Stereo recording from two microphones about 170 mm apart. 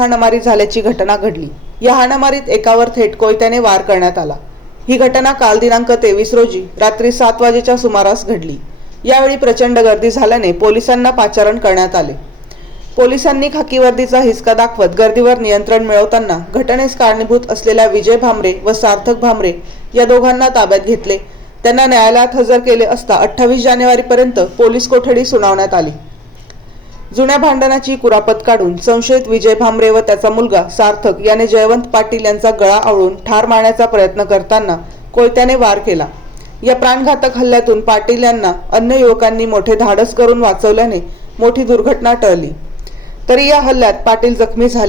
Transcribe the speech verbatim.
हाणामारी झाल्याची घटना घडली। या हाणामारीत एकावर थेट कोयत्याने वार करण्यात आला। ही घटना काल दिनांक तेवीस रोजी रात्री सात वाजेच्या सुमारास घडली। यावेळी प्रचंड गर्दी झाल्याने पोलिसांना पाचारण करण्यात आले। पोलिसांनी खाकी वर्दीचा हिसका दाखवत गर्दीवर नियंत्रण मिळवताना घटनेस कारणीभूत असलेल्या विजय भामरे व सार्थक भामरे या दोघांना ताब्यात घेतले। त्यांना न्यायालयात हजर केले असता अठ्ठावीस जानेवारी पर्यंत पोलीस कोठडी सुनावण्यात आली। जुन्या भांडणाची कुरापत काढून संशयित विजय भामरे व त्याचा मुलगा सार्थक याने जयवंत पाटील यांचा गळा आवळून ठार मारण्याचा प्रयत्न करताना कोयत्याने वार केला। या प्राणघातक हल्ल्यातून पाटील यांना अन्य युवकांनी मोठे धाडस करून वाचवल्याने मोठी दुर्घटना टळली। तरी या हल्ल्यात पाटील जखमी झाले।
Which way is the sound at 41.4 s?
30° right (ahead or behind).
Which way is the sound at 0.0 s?
30° right (ahead or behind).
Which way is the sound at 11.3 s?
25° right (ahead or behind).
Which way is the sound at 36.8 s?
25° right (ahead or behind).